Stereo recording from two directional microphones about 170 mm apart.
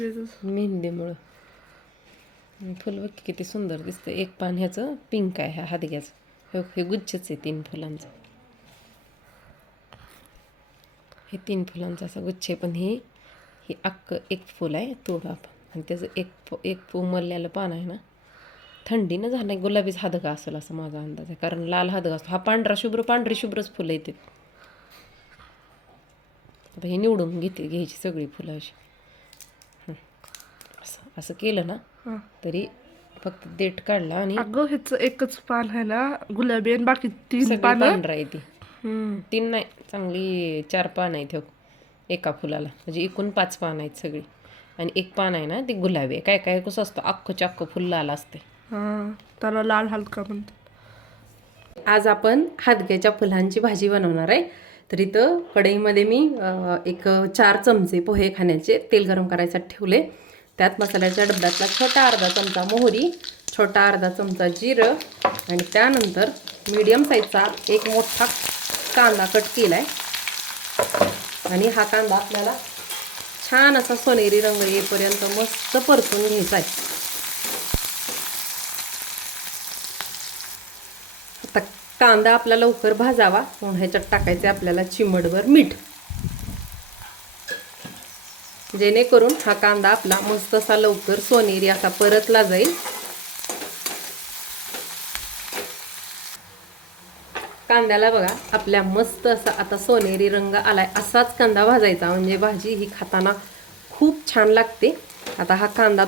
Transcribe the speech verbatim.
मेहंदीमुळं फुल बघ किती सुंदर दिसतं. एक पान ह्याचं पिंक आहे, ह्या हादग्याचं. हे गुच्छच आहे तीन फुलांचं. हे तीन फुलांचा असा गुच्छ आहे. पण ही ही अक्क एक फुल आहे तोडू आपण. आणि त्याचं एक एक उमरलेलं पान आहे ना, थंडीनं झालं गुलाबीच हादगा असेल असा माझा अंदाज आहे. कारण लाल हादगा असतो. हा पांढरा शुभ्र पांढरी शुभ्रच फुलं येते. आता हे निवडून घेते घ्यायची सगळी फुलं अशी. असं असं केलं ना तरी फक्त देठ काढला आणि अगं ह्याचं एकच पान आहे ना गुलाबी आणि बाकी तीन पान पांढरा आहे. ती तीन नाही, चांगली चार पान आहेत एका फुलाला. म्हणजे एकूण पाच पान आहेत सगळी. आणि एक पान आहे ना ते गुलाबी आहे. काय काय कसं असतं अख्खं चाक्क फुल लाल असते, त्याला लाल हलका म्हणतात. आज आपण हादग्याच्या फुलांची भाजी बनवणार आहे. तर इथं कढईमध्ये मी एक चार चमचे पोहे खाण्याचे तेल गरम करायसाठी ठेवले. त्यात मसाल्याच्या डब्यातला छोटा अर्धा चमचा मोहरी, छोटा अर्धा चमचा जिरं आणि त्यानंतर मीडियम साईजचा एक मोठा कांदा कट केला आहे. आणि हा कांदा आपल्याला छान असा सोनेरी रंग येईपर्यंत मस्त परतून घ्यायचा आहे. आता कांदा आपला लवकर भाजावा म्हणून ह्याच्यात टाकायचे आपल्याला चिमटभर मीठ, जेणेकरून हा कांदा आपला मस्त असा लवकर सोनेरी असा परतला जाईल. कांद्याला बघा आपल्या मस्त असा आता सोनेरी रंग आलाय. असाच कांदा भाजायचा म्हणजे भाजी ही खाताना खूप छान लागते. आता हा कांदा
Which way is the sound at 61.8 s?
50° right (ahead or behind).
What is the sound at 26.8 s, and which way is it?
Speech, 45° left (ahead or behind).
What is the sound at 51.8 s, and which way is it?
A woman's voice, 65° right (ahead or behind).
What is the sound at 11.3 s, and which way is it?
Speech, 45° left (ahead or behind).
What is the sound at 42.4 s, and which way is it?
A woman's voice, 45° left (ahead or behind).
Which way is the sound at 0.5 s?
50° left (ahead or behind).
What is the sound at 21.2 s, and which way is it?
Speech, 45° left (ahead or behind).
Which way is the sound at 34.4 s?
10° left (ahead or behind).